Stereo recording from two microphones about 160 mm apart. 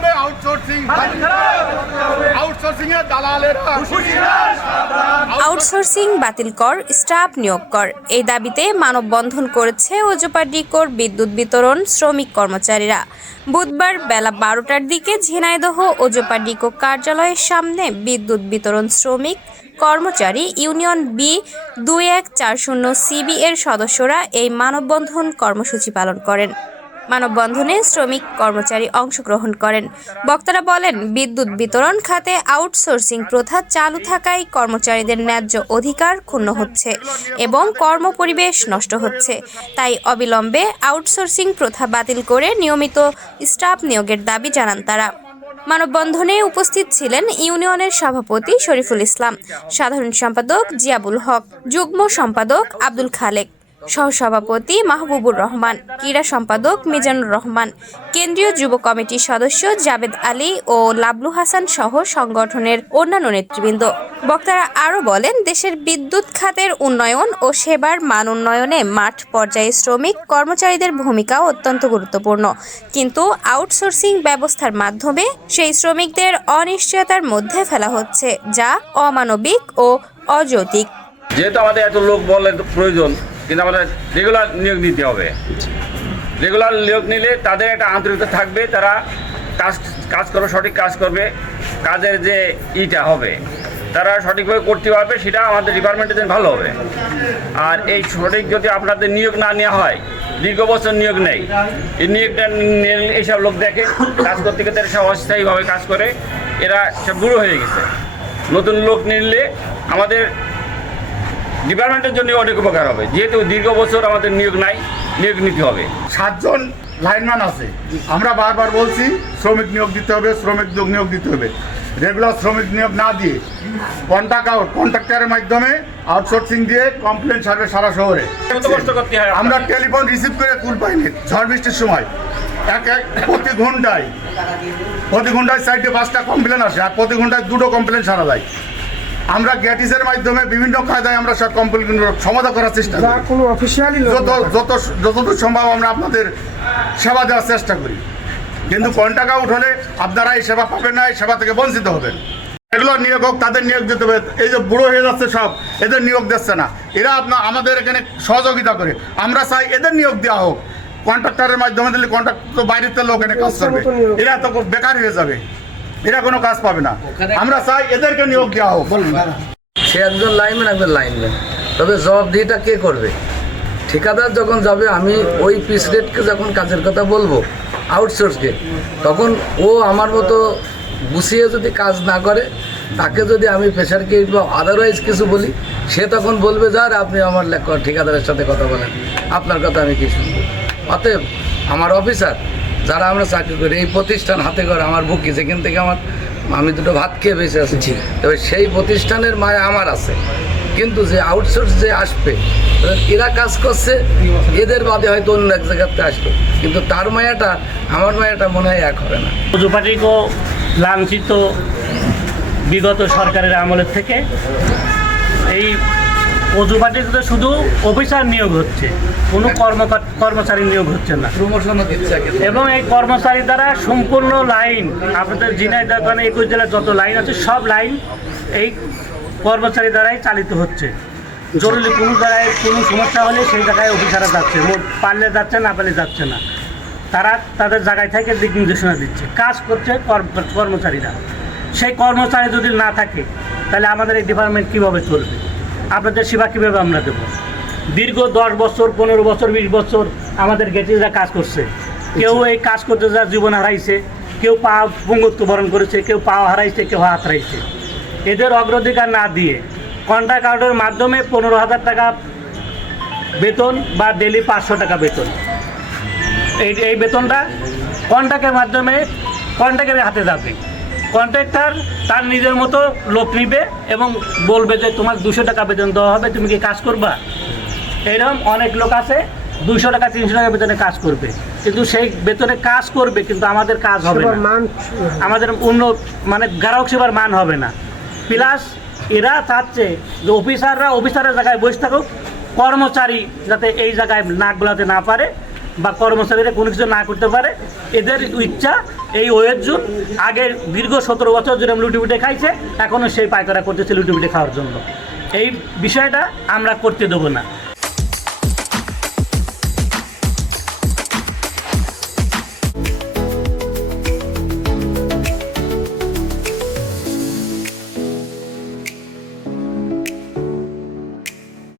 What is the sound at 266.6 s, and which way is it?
Speech, 25° left (ahead or behind).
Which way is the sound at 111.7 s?
30° left (ahead or behind).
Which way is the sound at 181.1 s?
25° left (ahead or behind).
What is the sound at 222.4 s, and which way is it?
A man's voice, 25° left (ahead or behind).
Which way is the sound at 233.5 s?
25° left (ahead or behind).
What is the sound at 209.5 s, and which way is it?
A man's voice, 35° left (ahead or behind).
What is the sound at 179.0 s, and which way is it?
A man's voice, 25° left (ahead or behind).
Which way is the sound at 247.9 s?
30° left (ahead or behind).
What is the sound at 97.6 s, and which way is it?
A man's voice, 20° left (ahead or behind).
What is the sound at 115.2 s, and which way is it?
A man's voice, 30° left (ahead or behind).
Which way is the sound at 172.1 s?
25° left (ahead or behind).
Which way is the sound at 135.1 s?
20° left (ahead or behind).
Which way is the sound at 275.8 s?
30° left (ahead or behind).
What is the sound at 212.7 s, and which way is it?
A man's voice, 30° left (ahead or behind).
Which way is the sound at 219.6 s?
20° left (ahead or behind).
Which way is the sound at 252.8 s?
25° left (ahead or behind).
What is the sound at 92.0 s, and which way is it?
A man's voice, 20° left (ahead or behind).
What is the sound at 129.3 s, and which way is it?
A man's voice, 20° left (ahead or behind).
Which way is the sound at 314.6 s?
Centre (ahead or behind).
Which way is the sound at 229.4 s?
25° left (ahead or behind).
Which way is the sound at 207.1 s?
20° left (ahead or behind).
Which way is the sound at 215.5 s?
30° left (ahead or behind).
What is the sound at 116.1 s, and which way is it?
A man's voice, 15° left (ahead or behind).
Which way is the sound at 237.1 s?
20° left (ahead or behind).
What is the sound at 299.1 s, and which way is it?
A man's voice, 20° left (ahead or behind).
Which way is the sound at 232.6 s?
60° left (ahead or behind).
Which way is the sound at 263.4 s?
20° left (ahead or behind).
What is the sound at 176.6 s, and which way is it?
A man's voice, centre (ahead or behind).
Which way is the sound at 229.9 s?
20° left (ahead or behind).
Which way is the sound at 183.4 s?
25° left (ahead or behind).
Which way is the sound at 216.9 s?
30° left (ahead or behind).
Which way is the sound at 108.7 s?
25° left (ahead or behind).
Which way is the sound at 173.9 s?
25° left (ahead or behind).